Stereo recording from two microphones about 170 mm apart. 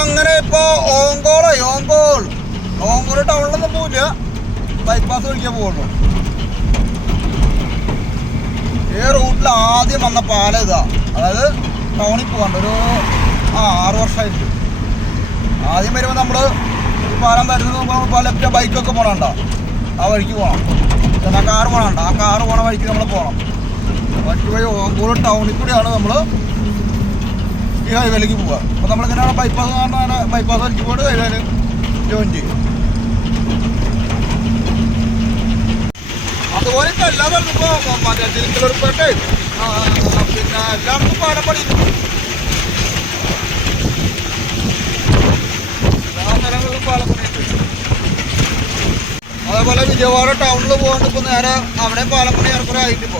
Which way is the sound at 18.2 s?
15° right (ahead or behind).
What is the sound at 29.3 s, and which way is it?
Speech, 10° right (ahead or behind).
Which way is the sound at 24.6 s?
10° right (ahead or behind).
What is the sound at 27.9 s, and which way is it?
Speech, 15° right (ahead or behind).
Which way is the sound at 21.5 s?
10° right (ahead or behind).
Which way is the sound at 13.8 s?
15° right (ahead or behind).